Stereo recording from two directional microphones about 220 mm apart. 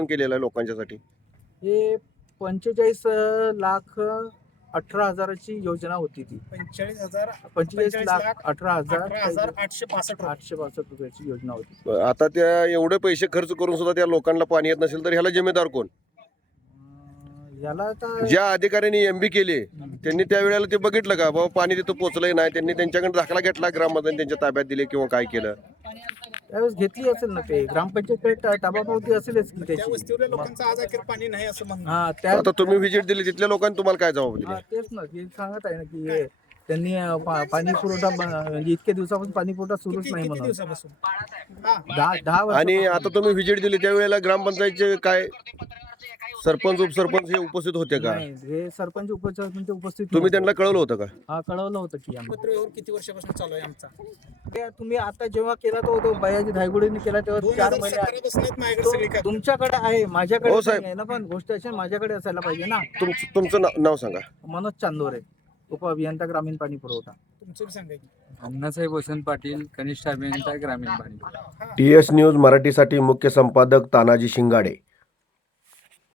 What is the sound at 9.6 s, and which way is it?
Speech, 65° left (ahead or behind).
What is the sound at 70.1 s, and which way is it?
Speech, 10° right (ahead or behind).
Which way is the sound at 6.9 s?
40° left (ahead or behind).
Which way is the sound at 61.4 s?
30° left (ahead or behind).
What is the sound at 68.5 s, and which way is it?
Speech, 10° right (ahead or behind).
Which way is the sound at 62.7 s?
10° left (ahead or behind).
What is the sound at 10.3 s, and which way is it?
Speech, 25° left (ahead or behind).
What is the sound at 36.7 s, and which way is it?
Speech, centre (ahead or behind).